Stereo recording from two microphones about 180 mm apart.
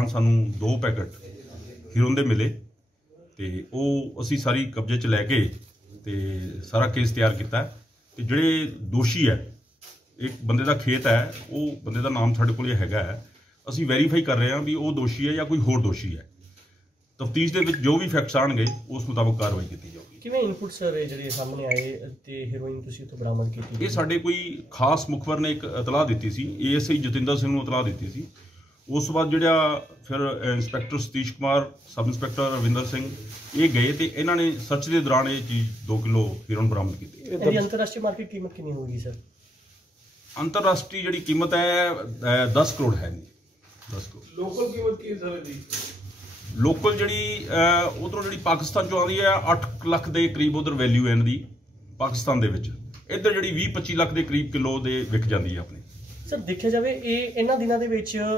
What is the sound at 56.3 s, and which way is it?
Speech, 50° right (ahead or behind).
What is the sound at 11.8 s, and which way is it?
Speech, centre (ahead or behind).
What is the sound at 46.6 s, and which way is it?
A man's voice, 15° left (ahead or behind).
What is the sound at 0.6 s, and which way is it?
Speech, 5° left (ahead or behind).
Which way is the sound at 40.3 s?
5° left (ahead or behind).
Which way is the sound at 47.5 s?
5° left (ahead or behind).